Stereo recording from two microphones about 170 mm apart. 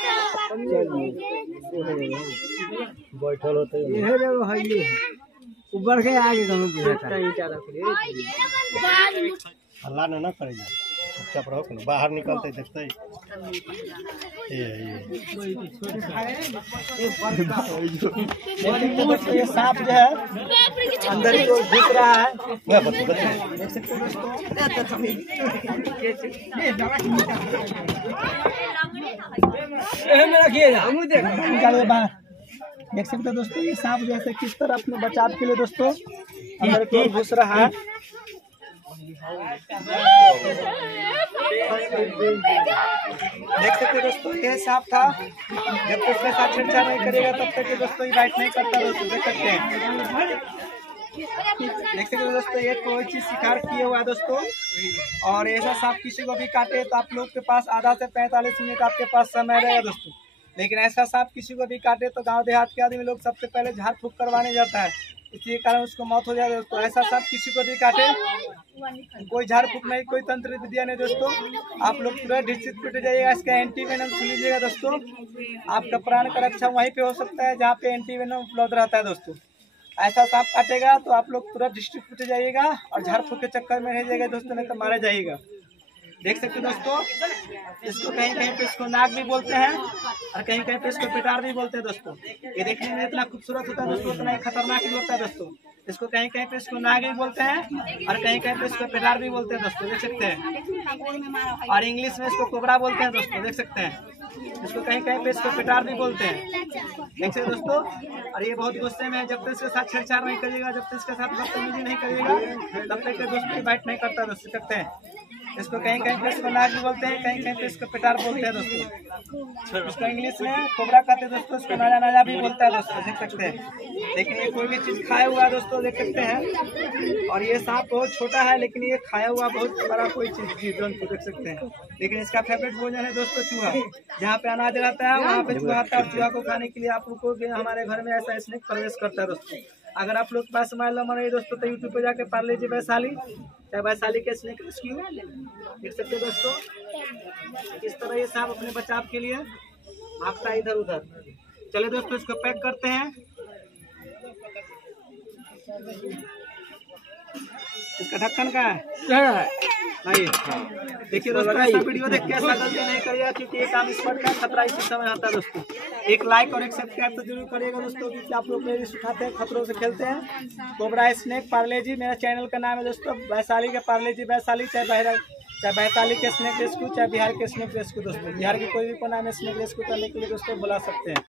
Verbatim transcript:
बैठल होते यह जगह है ये ऊपर के आगे कम हल्ला ना ना करेगा चुपचाप रहो बाहर निकलते देखते ये ये सांप जो है अंदर को घुस रहा है देख सकते हो देख सकते हैं दोस्तों ये सांप जैसे किस तरह अपने बचाव के लिए दोस्तों अंदर को घुस रहा है। देख सकते हैं दोस्तों यह सांप था जब तक इसके साथ छेड़छाड़ नहीं करेगा तब तक दोस्तों ये बाइट नहीं करता दोस्तों देख सकते हैं। देख सकते हैं दोस्तों ये कोई चीज शिकार किए हुआ है दोस्तों और ऐसा सांप किसी को भी काटे तो आप लोग के पास आधा से पैंतालीस मिनट आपके पास समय रहेगा दोस्तों। लेकिन ऐसा सांप किसी को भी काटे तो गांव देहात के आदमी लोग सबसे पहले झाड़ फूक करवाने जाता है इसी कारण उसको मौत हो जाए दोस्तों। ऐसा सांप किसी को भी काटे कोई झाड़ फूक नहीं कोई तंत्र विद्या नहीं दोस्तों। आप लोग पूरा डिस्ट्रिक्ट पे जाइएगा इसका एंटी वेनम सुन लीजिएगा दोस्तों। आपका प्राण का रक्षा वहीं पे हो सकता है जहाँ पे एंटी वेनम उपलब्ध रहता है दोस्तों। ऐसा सांप काटेगा तो आप लोग पूरा डिस्ट्रिक्ट पे जाइएगा और झाड़ फूक के चक्कर में रह जाएगा दोस्तों नहीं तो मारा जाएगा। देख सकते दोस्तों इसको कहीं कहीं पे इसको नाग भी बोलते हैं और कहीं कहीं पे इसको पिटार भी बोलते हैं दोस्तों। ये देखने में इतना खूबसूरत होता है दोस्तों उतना ही खतरनाक भी होता है दोस्तों। इसको कहीं कहीं पे इसको नाग भी बोलते हैं और कहीं कहीं पे इसको पिटार भी बोलते हैं दोस्तों देख सकते हैं। और इंग्लिश में इसको कोबरा बोलते हैं दोस्तों देख सकते हैं। इसको कहीं कहीं पे इसको पिटार भी बोलते हैं देख सकते दोस्तों। और ये बहुत गुस्से में है जब तक इसके साथ छेड़छाड़ नहीं करिएगा जब तक इसके साथ बदतमीजी नहीं करिएगा तब तक दोस्तों बाइट नहीं करता दोस्तों सकते हैं। इसको कहीं कहीं पे इसको नाग भी बोलते हैं कहीं कहीं पे इसको पिटार बोलते हैं दोस्तों। इसको इंग्लिश में कोबरा कहते हैं दोस्तों। इसको नाजा नाजा भी बोलता है दोस्तों देख सकते हैं। लेकिन ये कोई भी चीज खाया हुआ है दोस्तों देख सकते हैं। और ये सांप बहुत छोटा है लेकिन ये खाया हुआ बहुत बड़ा कोई चीज जंतु देख सकते हैं। लेकिन इसका फेवरेट भोजन है दोस्तों चूहा। जहाँ पे अनाज रहता है वहाँ पे चूहा आता है। चूहा को खाने के लिए आप लोगों को हमारे घर में ऐसा स्नेक प्रवेश करता है दोस्तों। अगर आप लोग के पास मोबाइल नंबर है दोस्तों तो यूट्यूब पे जाके पढ़ लीजिए वैशाली चाहे वैशाली के स्नेक रेस्क्यू देख सकते हैं दोस्तों। इस तरह ये सांप अपने बचाव के लिए भागता है इधर उधर। चलिए दोस्तों इसको पैक करते हैं। इसका ढक्कन का है नहीं देखिए दोस्तों ऐसा वीडियो देख के ऐसा गलती नहीं करिएगा क्योंकि ये काम स्पॉट का खतरा इसी समय आता है दोस्तों। एक लाइक और एक सब्सक्राइब तो जरूर करिएगा दोस्तों क्योंकि आप लोग प्लेलिस्ट उठाते हैं खतरों से खेलते हैं। कोबरा स्नेक पार्ले जी मेरा चैनल का नाम है दोस्तों वैशाली के पार्ले जी वैशाली चाहे बहरा चाहे वैशाली के स्नेक रेस्क्यू चाहे बिहार के स्नेक रेस्क्यू दोस्तों। बिहार के कोई भी कोना में स्नेक रेस्क्यू करने के लिए दोस्तों बुला सकते हैं।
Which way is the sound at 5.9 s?
30° right (ahead or behind).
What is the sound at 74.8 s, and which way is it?
A man's voice, 5° left (ahead or behind).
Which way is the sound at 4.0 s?
30° right (ahead or behind).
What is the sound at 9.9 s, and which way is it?
Speech, 45° right (ahead or behind).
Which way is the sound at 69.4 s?
Centre (ahead or behind).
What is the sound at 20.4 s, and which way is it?
Speech, 65° left (ahead or behind).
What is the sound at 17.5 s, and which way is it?
Speech, 40° right (ahead or behind).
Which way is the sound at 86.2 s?
10° left (ahead or behind).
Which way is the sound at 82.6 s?
5° left (ahead or behind).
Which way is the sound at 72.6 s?
5° left (ahead or behind).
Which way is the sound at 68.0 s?
45° left (ahead or behind).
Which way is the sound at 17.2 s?
20° right (ahead or behind).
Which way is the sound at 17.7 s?
25° right (ahead or behind).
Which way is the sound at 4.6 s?
55° left (ahead or behind).